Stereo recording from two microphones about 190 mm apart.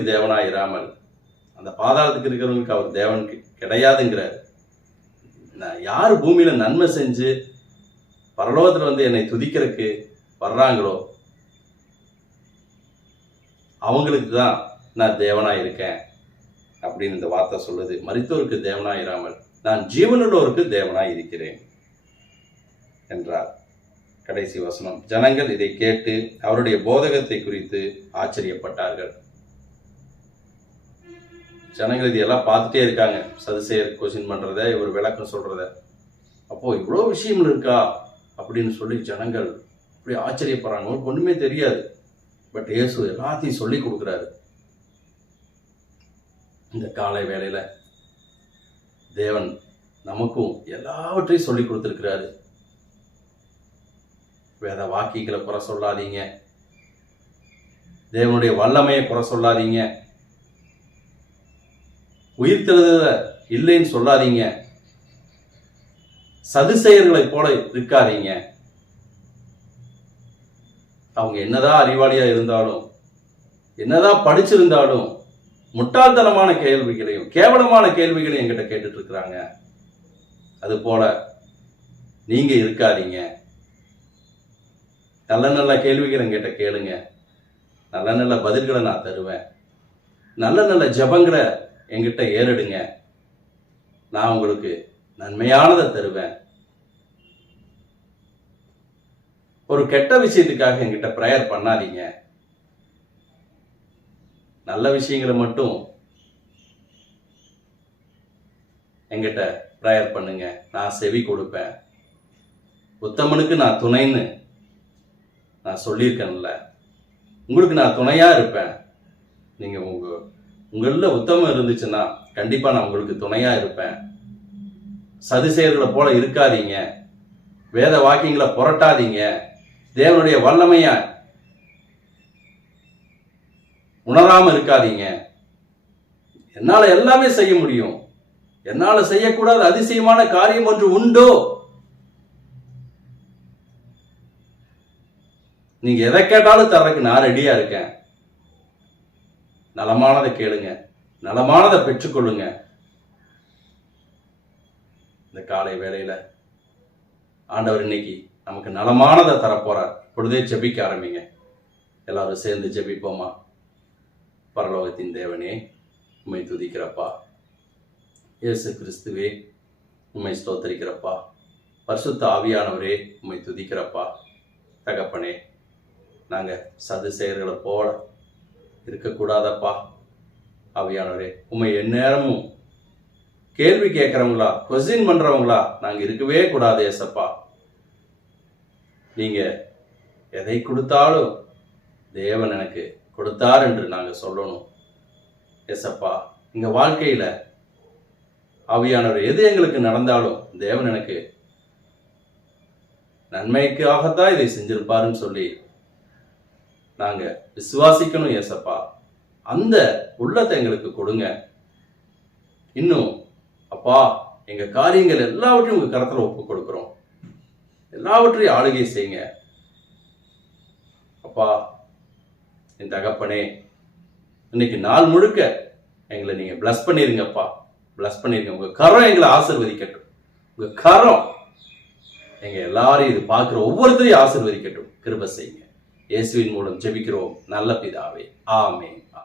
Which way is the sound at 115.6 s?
10° right (ahead or behind).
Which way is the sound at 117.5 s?
10° right (ahead or behind).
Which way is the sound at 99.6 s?
10° right (ahead or behind).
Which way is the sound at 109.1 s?
10° right (ahead or behind).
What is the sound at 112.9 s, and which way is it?
A man's voice, 10° right (ahead or behind).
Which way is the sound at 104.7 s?
10° right (ahead or behind).